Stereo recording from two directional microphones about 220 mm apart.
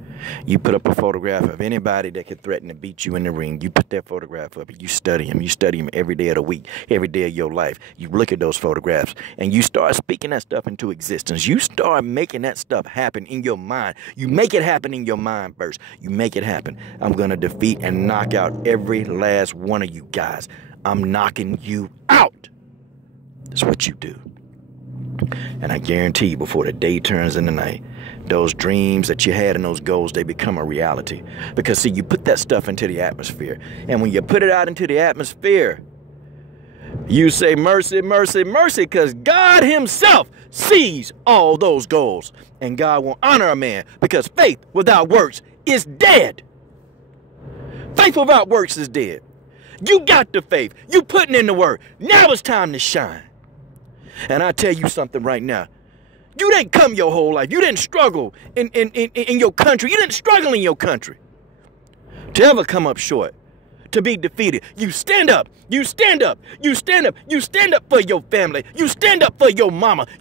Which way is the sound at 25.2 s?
30° right (ahead or behind).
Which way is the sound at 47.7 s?
30° right (ahead or behind).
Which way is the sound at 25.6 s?
30° right (ahead or behind).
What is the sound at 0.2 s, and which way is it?
Speech, 35° right (ahead or behind).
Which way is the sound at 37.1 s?
30° right (ahead or behind).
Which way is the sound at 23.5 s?
35° right (ahead or behind).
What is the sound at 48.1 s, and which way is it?
A man's voice, 25° right (ahead or behind).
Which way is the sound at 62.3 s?
30° right (ahead or behind).